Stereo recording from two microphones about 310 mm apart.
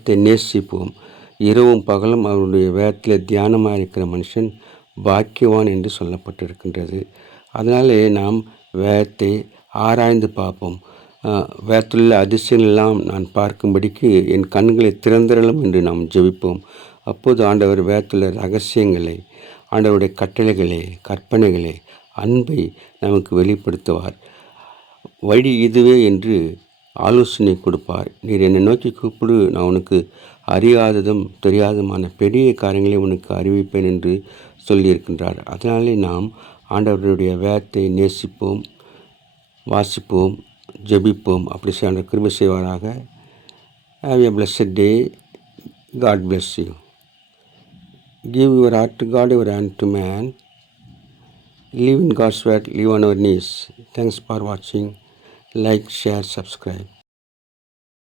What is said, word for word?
நேசிப்போம். இரவும் பகலும் அவருடைய வேதத்தில் தியானமாக இருக்கிற மனுஷன் பாக்கியவான் என்று சொல்லப்பட்டிருக்கின்றது. அதனாலே நாம் வேதத்தை ஆராய்ந்து பார்ப்போம். வேதத்துள்ள அதிசயங்களெல்லாம் நான் பார்க்கும்படிக்கு என் கண்களை திறந்திரலும் என்று நாம் ஜெபிப்போம். அப்போது ஆண்டவர் வேதத்துள்ள ரகசியங்களை, ஆண்டவருடைய கட்டளைகளை, கற்பனைகளை, அன்பை நமக்கு வெளிப்படுத்துவார். வழி இதுவே என்று ஆலோசனை கொடுப்பார். நீர் என்னை நோக்கி கூப்பிடு, நான் உனக்கு அறியாததும் தெரியாததுமான பெரிய காரியங்களை உனக்கு அறிவிப்பேன் என்று சொல்லியிருக்கின்றார். அதனாலே நாம் ஆண்டவருடைய வேதத்தை நேசிப்போம், வாசிப்போம், ஜெபிப்போம். அப்படி செய்ய கிருபை செய்வாராக. Have a blessed day. God bless you. Give your heart to God, your hand to man. Live in God's word, live on our knees. Thanks for watching. Like, share, subscribe.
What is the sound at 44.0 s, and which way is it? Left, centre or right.
Speech, centre.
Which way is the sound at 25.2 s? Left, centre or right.
Right.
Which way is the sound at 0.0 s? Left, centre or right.
Centre.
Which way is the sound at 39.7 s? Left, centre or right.
Right.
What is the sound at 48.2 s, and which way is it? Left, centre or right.
Speech, centre.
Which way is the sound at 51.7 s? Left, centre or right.
Right.